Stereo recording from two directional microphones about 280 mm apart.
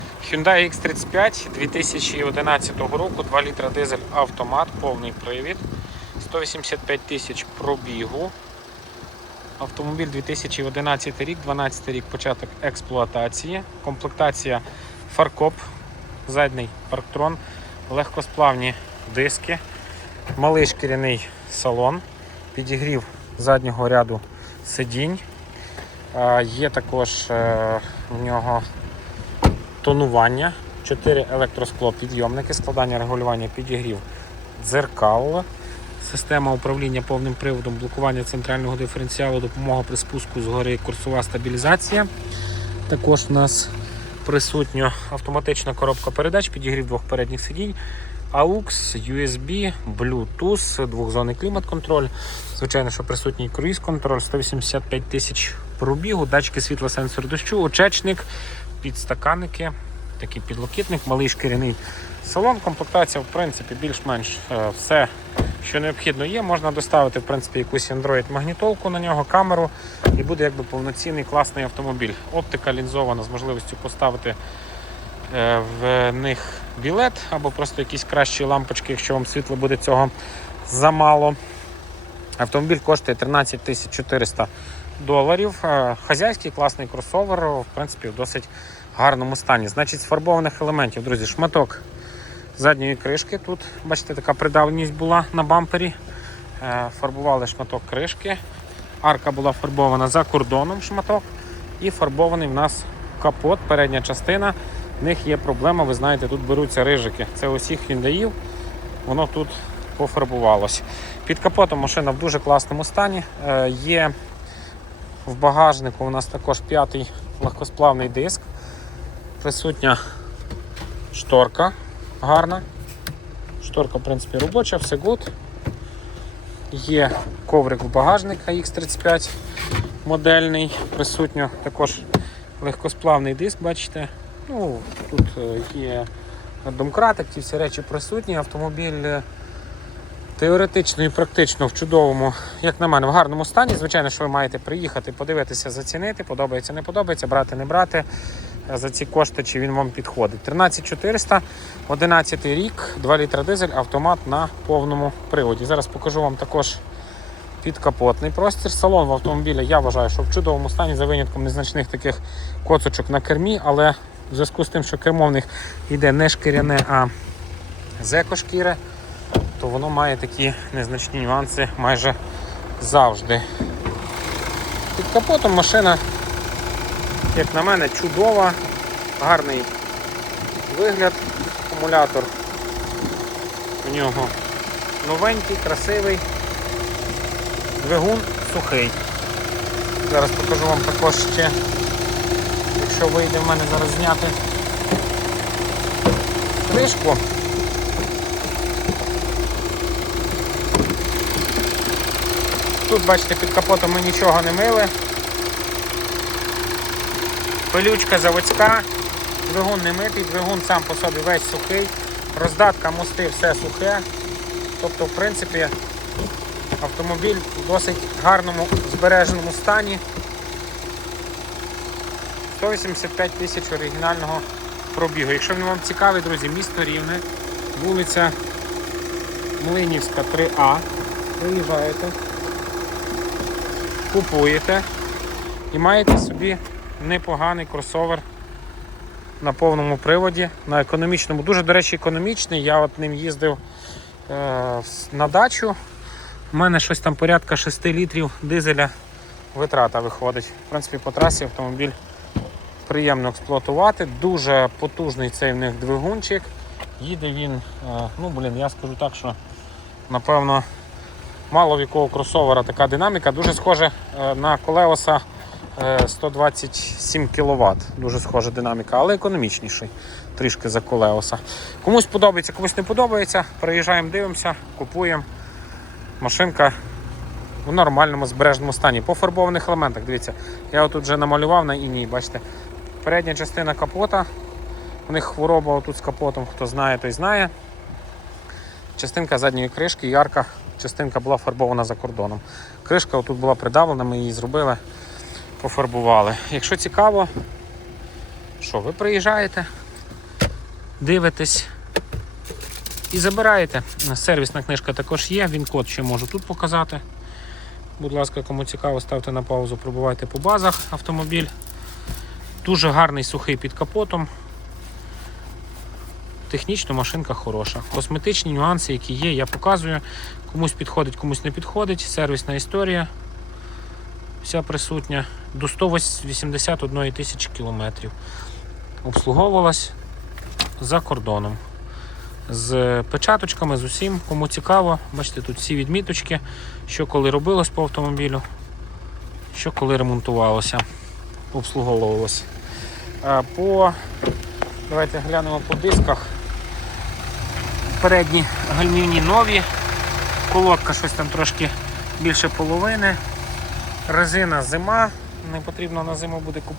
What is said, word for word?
Hyundai ікс тридцять п'ять дві тисячі одинадцятого року, два літра дизель автомат, повний привід, сто вісімдесят п'ять тисяч пробігу. Автомобіль дві тисячі одинадцятий рік, дванадцятий рік початок експлуатації. Комплектація фаркоп, задній парктрон, легкосплавні диски, малий шкіряний салон, підігрів заднього ряду сидінь. Є також в нього тонування, чотири електросклопідйомники, складання, регулювання, підігрів дзеркал, система управління повним приводом, блокування центрального диференціалу, допомога при спуску згори, курсова стабілізація. Також у нас присутня автоматична коробка передач, підігрів двох передніх сидінь, аукс, ю ес бі, Bluetooth, двохзонний клімат-контроль, звичайно, що присутній круїз-контроль, сто вісімдесят п'ять тисяч пробігу, датчики світла, сенсор дощу, очечник, підстаканники, такий підлокітник, малий шкіряний салон. Комплектація, в принципі, більш-менш все, що необхідно є. Можна доставити, в принципі, якусь Android-магнітолку на нього, камеру, і буде якби повноцінний класний автомобіль. Оптика лінзована з можливістю поставити в них білет або просто якісь кращі лампочки, якщо вам світла буде цього замало. Автомобіль коштує тринадцять тисяч чотириста доларів. Хазяйський класний кросовер, в принципі, в досить гарному стані. Значить, з фарбованих елементів, друзі, шматок задньої кришки. Тут, бачите, така придавленість була на бампері. Фарбували шматок кришки. Арка була фарбована за кордоном, шматок. І фарбований в нас капот, передня частина. В них є проблема, ви знаєте, тут беруться рижики. Це усіх Hyundai, воно тут пофарбувалось. Під капотом машина в дуже класному стані. Є в багажнику у нас також п'ятий легкосплавний диск. Присутня шторка гарна. Шторка, в принципі, робоча, все гуд. Є коврик в багажника ікс тридцять п'ять модельний. Присутньо також легкосплавний диск, бачите. Ну, тут є домкратик, ті всі речі присутні. Автомобіль теоретично і практично в чудовому, як на мене, в гарному стані. Звичайно, що ви маєте приїхати, подивитися, зацінити, подобається, не подобається, брати, не брати за ці кошти, чи він вам підходить. тринадцять чотириста, одинадцятий рік, два літра дизель, автомат на повному приводі. Зараз покажу вам також підкапотний простір. Салон в автомобілі, я вважаю, що в чудовому стані, за винятком незначних таких коцочок на кермі, але в зв'язку з тим, що кермо в них йде не шкіряне, а з екошкіри, то воно має такі незначні нюанси майже завжди. Під капотом машина, як на мене, чудова, гарний вигляд. Акумулятор у нього новенький, красивий. Двигун сухий. Зараз покажу вам також ще, якщо вийде в мене зараз зняти кришку. Тут, бачите, під капотом ми нічого не мили. Пилючка заводська, двигун не митий, двигун сам по собі весь сухий, роздатка, мости, все сухе. Тобто, в принципі, автомобіль в досить гарному збереженому стані. сто вісімдесят п'ять тисяч оригінального пробігу. Якщо він вам цікавий, друзі, місто Рівне, вулиця Млинівська, три А. Приїжджаєте, купуєте і маєте собі непоганий кросовер на повному приводі, на економічному. Дуже, до речі, економічний. Я от ним їздив е, на дачу. У мене щось там порядка шести літрів дизеля витрата виходить. В принципі, по трасі автомобіль приємно експлуатувати. Дуже потужний цей в них двигунчик. Їде він, е, ну, блін, я скажу так, що, напевно, мало в якого кросовера така динаміка. Дуже схоже е, на Колеоса е, сто двадцять сім кіловат. Дуже схожа динаміка, але економічніший трішки за Колеоса. Комусь подобається, комусь не подобається. Приїжджаємо, дивимося, купуємо. Машинка в нормальному збереженому стані. По фарбованих елементах, дивіться, я тут вже намалював на іній, бачите. Передня частина капота, у них хвороба отут з капотом, хто знає, той знає. Частинка задньої кришки, ярка частинка була фарбована за кордоном. Кришка отут була придавлена, ми її зробили, пофарбували. Якщо цікаво, що ви приїжджаєте, дивитесь і забираєте. Сервісна книжка також є, він код ще можу тут показати. Будь ласка, кому цікаво, ставте на паузу, пробувайте по базах автомобіль. Дуже гарний сухий під капотом. Технічно машинка хороша. Косметичні нюанси, які є, я показую. Комусь підходить, комусь не підходить. Сервісна історія вся присутня. До сто вісімдесят одної тисячі кілометрів. Обслуговувалась за кордоном. З печаточками, з усім, кому цікаво. Бачите, тут всі відміточки, що коли робилось по автомобілю, що коли ремонтувалося, обслуговувалося. По, давайте глянемо по дисках. Передні гальмівні нові, колодка щось там трошки більше половини, резина зима, не потрібно на зиму буде купувати.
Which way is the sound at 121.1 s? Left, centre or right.
Left.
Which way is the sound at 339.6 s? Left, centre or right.
Centre.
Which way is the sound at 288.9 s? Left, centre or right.
Centre.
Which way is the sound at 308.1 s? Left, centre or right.
Centre.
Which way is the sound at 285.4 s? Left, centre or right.
Centre.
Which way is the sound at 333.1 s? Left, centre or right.
Centre.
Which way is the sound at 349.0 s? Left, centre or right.
Centre.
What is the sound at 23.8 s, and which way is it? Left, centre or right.
Speech, centre.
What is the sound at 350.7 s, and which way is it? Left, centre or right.
Speech, centre.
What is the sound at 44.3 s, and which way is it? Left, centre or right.
Speech, centre.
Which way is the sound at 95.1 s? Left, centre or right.
Centre.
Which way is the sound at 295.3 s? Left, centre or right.
Centre.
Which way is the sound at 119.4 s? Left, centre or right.
Centre.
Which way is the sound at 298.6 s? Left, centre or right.
Centre.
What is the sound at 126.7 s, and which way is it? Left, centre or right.
A man's voice, centre.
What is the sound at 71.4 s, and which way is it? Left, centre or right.
Speech, centre.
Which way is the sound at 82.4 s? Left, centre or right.
Centre.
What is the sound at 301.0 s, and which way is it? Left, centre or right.
Speech, centre.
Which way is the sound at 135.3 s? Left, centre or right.
Centre.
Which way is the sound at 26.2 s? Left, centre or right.
Centre.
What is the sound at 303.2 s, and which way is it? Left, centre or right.
Speech, centre.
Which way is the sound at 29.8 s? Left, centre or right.
Centre.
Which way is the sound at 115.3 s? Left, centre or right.
Centre.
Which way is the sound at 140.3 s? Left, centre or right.
Centre.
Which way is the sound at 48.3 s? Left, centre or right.
Centre.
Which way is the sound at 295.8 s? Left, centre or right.
Centre.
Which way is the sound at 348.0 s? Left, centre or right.
Centre.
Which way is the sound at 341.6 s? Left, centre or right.
Centre.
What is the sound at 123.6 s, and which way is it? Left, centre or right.
Speech, left.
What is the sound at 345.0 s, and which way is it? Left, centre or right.
Speech, centre.